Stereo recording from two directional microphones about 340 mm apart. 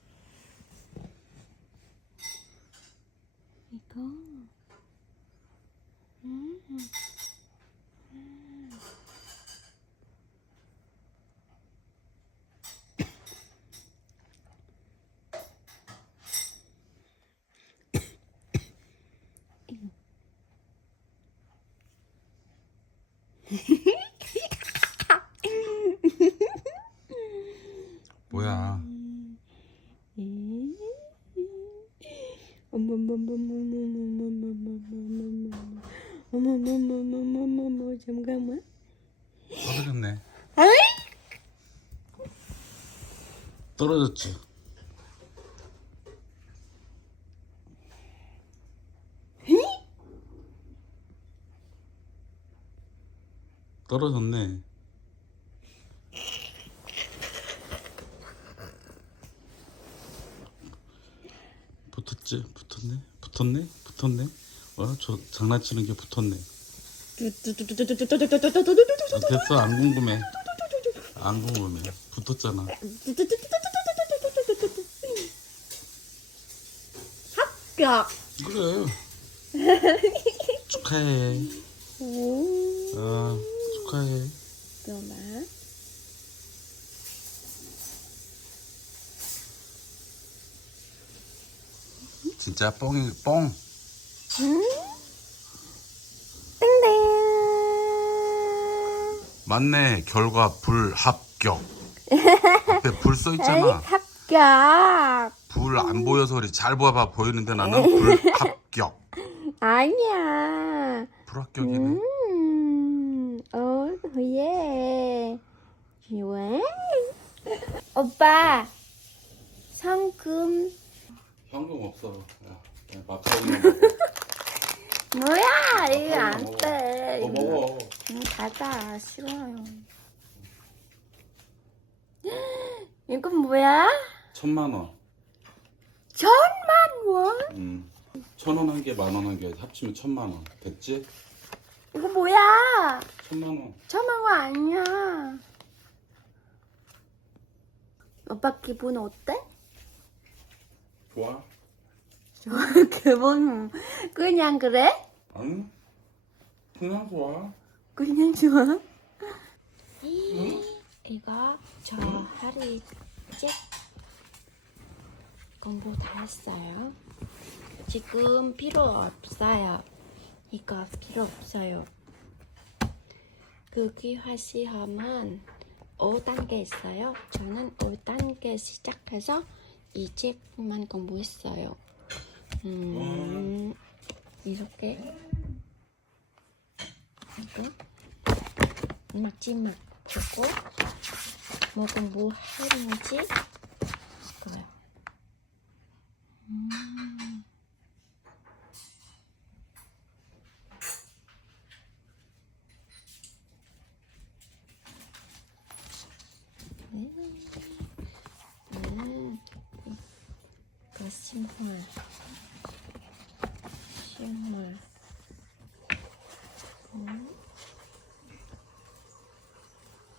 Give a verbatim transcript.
이거 음. 음. 뭐야? 어머머머머머머머머머머머머머머머머머머머머머머머머머머머머머머머머머머머머머머머머머머머머머머머머머머머머머머머머머머머머머머머머머머머머머머머머머머머머머머머머머머머머머머머머머머머머머머머머머머머머머머머머머머머머머머머머머머머머머머머머머머머머머머머머머머머머머머머머머머머머머머머머머머머머머머머머머머머머머머머머머머머머머머머머머머머머머머머머머머머머머머머머머머머머머머머머머머머머머머머머머머머머머머머머머머머머머머머머머머머머머머머머머머머머머머머머머머머머머머머머머머머머머머머머머머머머머머머머머머머머머머머머머머머머머머머머머머머머머머머머머머머머머머머머머머머머머머머머머머머머머머머머머머머머머머머머머머머머머머머머머머머머머머머머머머머머머머머머머머머머머머머머머머머머머머머머머머머머머머mol 떨어졌지. 떨어졌네. 붙었지? 붙었네? 붙었네? 붙었네? 어? 저 장난치는 게 붙었네. 됐어. 안 궁금해. 안 궁금해. 붙었잖아. 합격. 그래. 축하해. 오. 어, 축하해. 그만. 진짜 뽕이 뽕. 응? 땡땡. 맞네. 결과 불합격. 앞에 불 써 있잖아. 에이, 합격. 불 안 보여서 그래. 잘 봐봐. 보이는데 나는 불합격. 아니야. 불합격이네. 음, 어, 예. 오빠, 상금. 상금 없어. 야, 밥사오면 뭐야, 이거 안 돼. 뭐 먹어. 응, 가자. 싫어요. 이건 뭐야? 천만 원. 천만 원? 응. 천 원 한 개, 만 원 한 개 합치면 천만 원. 됐지? 이거 뭐야? 천만 원. 천만 원 아니야. 오빠 기분 어때? 좋아? 좋아? 기분 그냥 그래? 아니, 그냥 좋아. 그냥 좋아? 응? 이거 저 하루 일찍 공부 다 했어요. 지금 필요 없어요. 이거 필요 없어요. 극기화 시험은 오 단계 있어요. 저는 오 단계 시작해서 이 책만 공부했어요. 음, 이렇게 마지막 보고 뭐 공부했는지 이거요. 음. 음, 이거 심화, 심화, 음.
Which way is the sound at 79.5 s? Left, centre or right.
Centre.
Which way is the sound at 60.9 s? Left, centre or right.
Centre.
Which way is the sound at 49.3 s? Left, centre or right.
Centre.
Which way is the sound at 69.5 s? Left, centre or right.
Centre.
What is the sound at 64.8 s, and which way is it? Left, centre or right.
Speech, centre.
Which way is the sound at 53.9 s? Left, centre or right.
Centre.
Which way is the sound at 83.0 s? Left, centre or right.
Centre.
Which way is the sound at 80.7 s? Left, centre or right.
Centre.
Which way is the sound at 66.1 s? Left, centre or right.
Centre.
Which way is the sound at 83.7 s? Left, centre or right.
Centre.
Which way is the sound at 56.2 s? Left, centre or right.
Centre.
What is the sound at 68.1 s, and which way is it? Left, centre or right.
Music, centre.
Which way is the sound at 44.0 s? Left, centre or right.
Centre.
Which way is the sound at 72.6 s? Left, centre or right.
Centre.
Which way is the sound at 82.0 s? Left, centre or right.
Centre.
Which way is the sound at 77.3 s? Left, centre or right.
Centre.